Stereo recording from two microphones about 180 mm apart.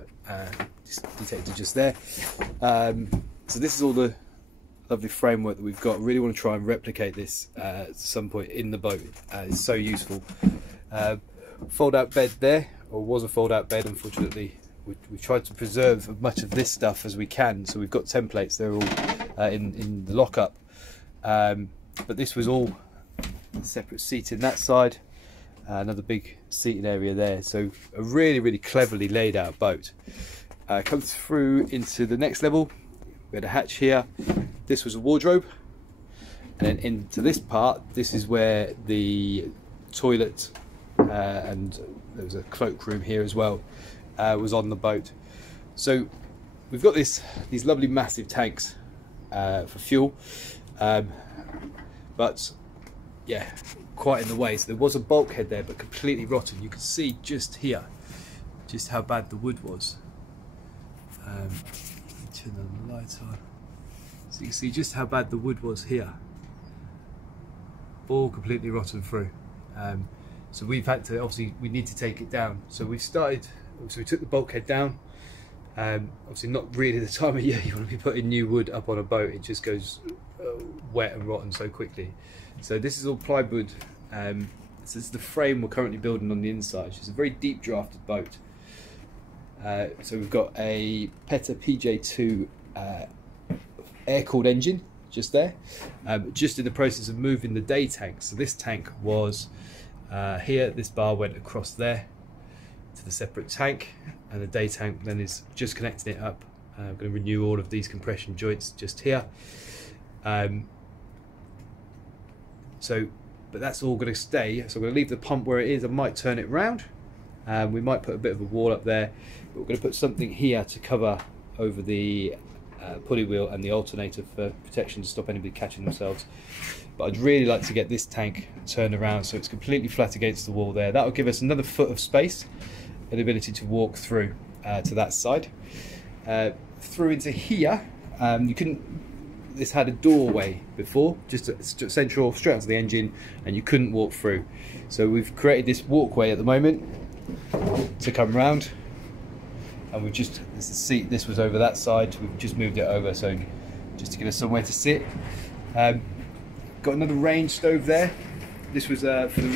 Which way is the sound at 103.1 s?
Centre (ahead or behind).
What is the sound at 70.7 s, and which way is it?
Speech, 10° right (ahead or behind).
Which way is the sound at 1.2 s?
30° right (ahead or behind).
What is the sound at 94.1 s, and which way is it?
Speech, 15° right (ahead or behind).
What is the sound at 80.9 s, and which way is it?
Speech, 10° right (ahead or behind).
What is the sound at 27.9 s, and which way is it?
Speech, 5° left (ahead or behind).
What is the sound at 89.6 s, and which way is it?
Speech, 10° right (ahead or behind).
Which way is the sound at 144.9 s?
15° right (ahead or behind).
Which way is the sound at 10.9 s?
Centre (ahead or behind).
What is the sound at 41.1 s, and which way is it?
Speech, 5° right (ahead or behind).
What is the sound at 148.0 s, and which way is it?
Speech, centre (ahead or behind).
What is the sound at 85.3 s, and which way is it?
Speech, centre (ahead or behind).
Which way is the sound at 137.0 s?
Centre (ahead or behind).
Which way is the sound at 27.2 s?
10° right (ahead or behind).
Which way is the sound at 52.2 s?
5° left (ahead or behind).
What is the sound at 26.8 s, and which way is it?
Speech, 25° right (ahead or behind).